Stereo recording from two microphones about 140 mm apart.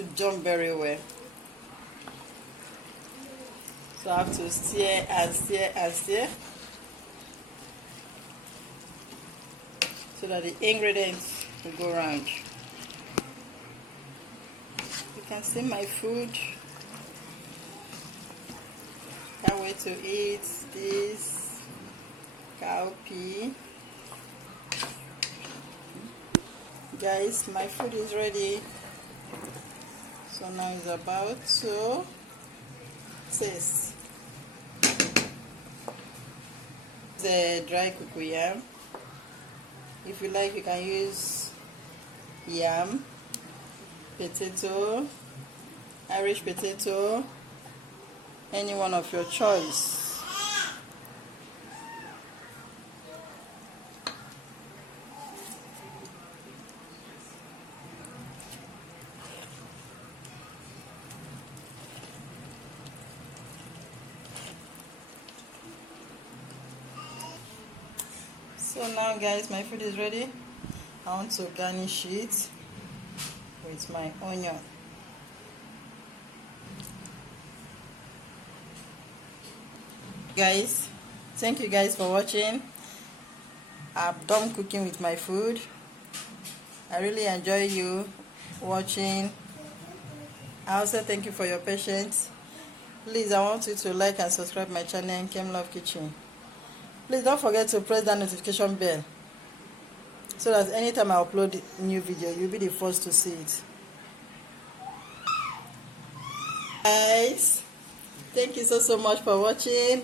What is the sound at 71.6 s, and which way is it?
A woman's voice, 50° right (ahead or behind).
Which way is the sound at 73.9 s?
50° right (ahead or behind).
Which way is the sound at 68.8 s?
50° right (ahead or behind).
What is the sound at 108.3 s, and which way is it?
Speech, 50° right (ahead or behind).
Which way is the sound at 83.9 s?
15° right (ahead or behind).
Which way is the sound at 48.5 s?
35° right (ahead or behind).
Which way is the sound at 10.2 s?
75° right (ahead or behind).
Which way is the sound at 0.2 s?
55° right (ahead or behind).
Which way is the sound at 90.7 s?
15° right (ahead or behind).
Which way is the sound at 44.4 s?
60° right (ahead or behind).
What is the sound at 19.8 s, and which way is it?
A woman's voice, 70° right (ahead or behind).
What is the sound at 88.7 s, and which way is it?
A woman's voice, 15° right (ahead or behind).